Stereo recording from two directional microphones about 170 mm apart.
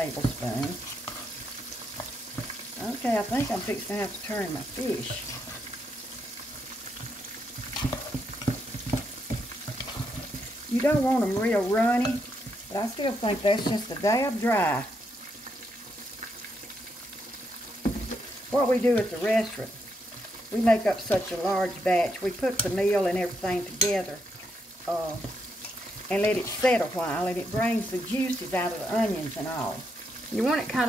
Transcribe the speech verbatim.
tablespoon. Okay, I think I'm fixing to have to turn my fish. You don't want them real runny, but I still think that's just a dab dry. What we do at the restaurant, we make up such a large batch. We put the meal and everything together uh, and let it set a while, and it brings the juices out of the onions and all. You want it kind of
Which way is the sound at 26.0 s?
10° left (ahead or behind).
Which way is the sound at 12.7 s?
30° left (ahead or behind).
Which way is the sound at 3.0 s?
10° left (ahead or behind).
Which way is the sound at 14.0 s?
20° left (ahead or behind).